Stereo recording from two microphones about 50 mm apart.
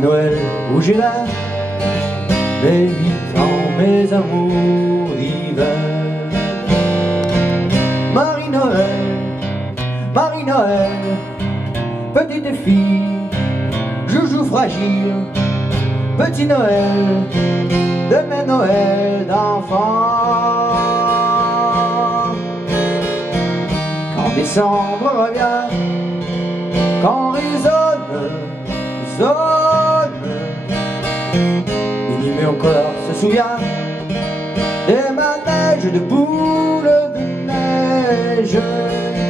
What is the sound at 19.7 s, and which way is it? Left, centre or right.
Music, left.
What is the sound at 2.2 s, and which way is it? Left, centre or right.
Music, left.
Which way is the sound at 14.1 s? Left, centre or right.
Left.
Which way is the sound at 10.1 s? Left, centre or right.
Left.